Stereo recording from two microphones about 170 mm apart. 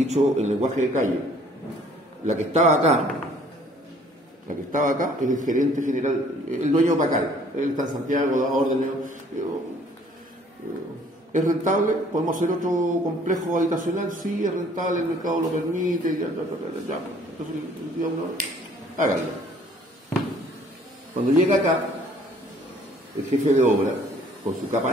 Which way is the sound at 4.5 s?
50° right (ahead or behind).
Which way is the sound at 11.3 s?
50° right (ahead or behind).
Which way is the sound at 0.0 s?
40° right (ahead or behind).